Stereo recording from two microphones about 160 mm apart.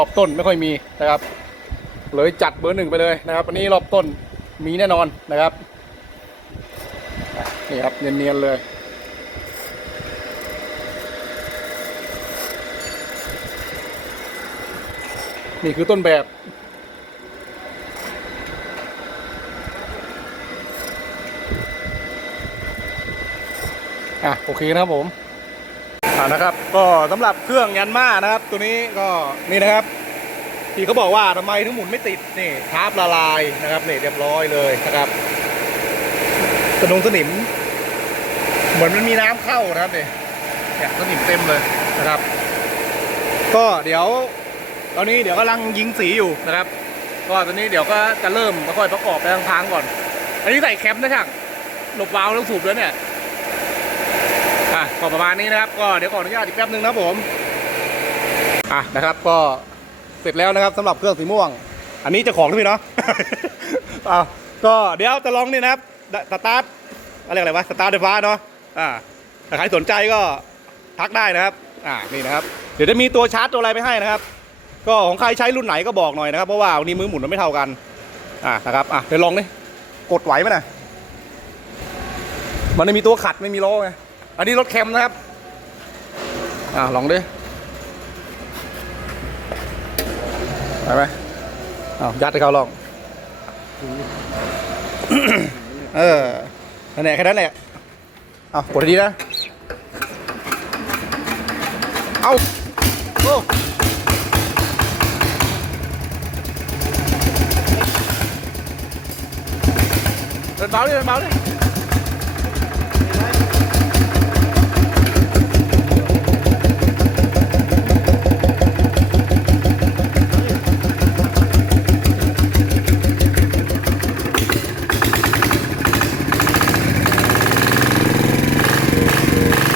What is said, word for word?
รอบต้นไม่ค่อยมีนะครับเลยจัดเบอร์หนึ่งไปเลยนะครับวันนี้รอบต้นมีแน่นอนนะครับนี่ครับเนียนๆเลยนี่คือต้นแบบอ่ะโอเคนะครับผมอ่านะครับก็สำหรับเครื่องยันมานะครับตัวนี้ก็นี่นะครับที่เขาบอกว่าทำไมถึงหมุนไม่ติดนี่ทาร์ปละลายนะครับนี่เรียบร้อยเลยนะครับสนงสนิมเหมือนมันมีน้ำเข้านะครับนี่เนี่ยสนิมเต็มเลยนะครับก็เดี๋ยวตอนนี้เดี๋ยวกำลังยิงสีอยู่นะครับก็ตอนนี้เดี๋ยวก็จะเริ่มค่อยประกอบไปทางๆก่อนอันนี้ใส่แคปนะช่างหลบวาล์วแล้วสูบแล้วเนี่ยอ่ะก็ประมาณนี้นะครับก็เดี๋ยวขออนุญาตอีกแป๊บนึงนะผมอ่ะนะครับก็เสร็จแล้วนะครับสำหรับเครื่องสีม่วงอันนี้จะของทุกทีเนาะ อ่ะก็เดี๋ยวจะลองนี่นะครับสตาร์ทอะไรอะไรวะสตาร์ทไฟฟ้าเนาะอ่าถ้าใครสนใจก็ทักได้นะครับอ่านี่นะครับเดี๋ยวจะมีตัวชาร์จตัวอะไรไปให้นะครับก็ของใครใช้รุ่นไหนก็บอกหน่อยนะครับเพราะว่าวันนี้มือหมุนมันไม่เท่ากันอ่านะครับอ่ะเดี๋ยวลองดิกดไหวไหมนะมันไม่มีตัวขัดไม่มีล้อไงอันนี้รถแคมนะครับอ่าลองดิไปไหมอ้าวยัดให้เขาลองเออนั่นแหละแค่นั้นแหละเอากดดีนะเอาโอ้เดินเบาดิเดินเบาดิ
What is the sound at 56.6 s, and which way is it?
Speech, 30° left (ahead or behind).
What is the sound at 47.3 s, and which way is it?
Speech, 10° left (ahead or behind).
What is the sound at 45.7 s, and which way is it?
Speech, 5° left (ahead or behind).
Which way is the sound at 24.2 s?
Centre (ahead or behind).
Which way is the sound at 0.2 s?
5° left (ahead or behind).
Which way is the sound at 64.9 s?
15° left (ahead or behind).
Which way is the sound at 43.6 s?
20° left (ahead or behind).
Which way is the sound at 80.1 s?
20° left (ahead or behind).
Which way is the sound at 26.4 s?
25° left (ahead or behind).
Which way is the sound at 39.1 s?
Centre (ahead or behind).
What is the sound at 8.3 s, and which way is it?
Speech, 35° right (ahead or behind).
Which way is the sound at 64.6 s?
25° left (ahead or behind).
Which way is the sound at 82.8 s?
25° left (ahead or behind).